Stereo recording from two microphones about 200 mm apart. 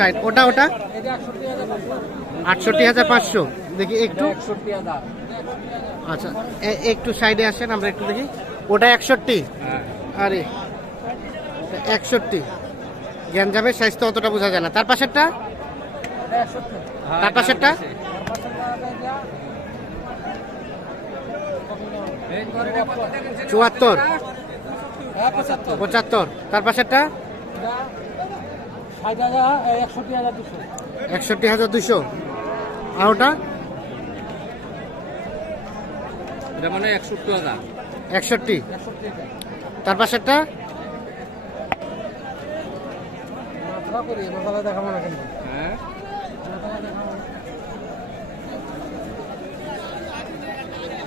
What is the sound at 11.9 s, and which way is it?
Speech, 10° left (ahead or behind).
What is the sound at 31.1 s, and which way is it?
Speech, 10° left (ahead or behind).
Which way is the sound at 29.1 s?
30° left (ahead or behind).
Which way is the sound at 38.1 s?
10° left (ahead or behind).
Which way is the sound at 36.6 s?
55° right (ahead or behind).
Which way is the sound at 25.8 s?
5° left (ahead or behind).